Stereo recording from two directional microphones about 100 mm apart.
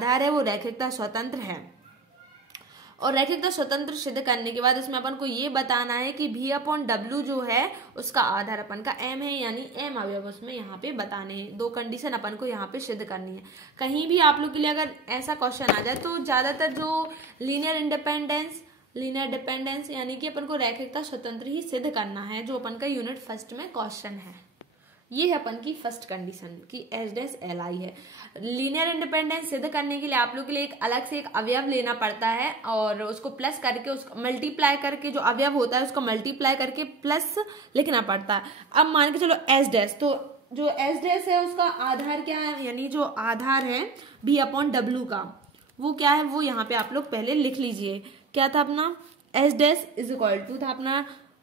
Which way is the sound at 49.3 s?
80° right.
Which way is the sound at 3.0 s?
40° right (ahead or behind).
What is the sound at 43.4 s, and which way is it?
A woman's voice, 35° right (ahead or behind).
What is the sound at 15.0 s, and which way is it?
A woman's voice, 25° right (ahead or behind).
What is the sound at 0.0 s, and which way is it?
A woman's voice, 40° right (ahead or behind).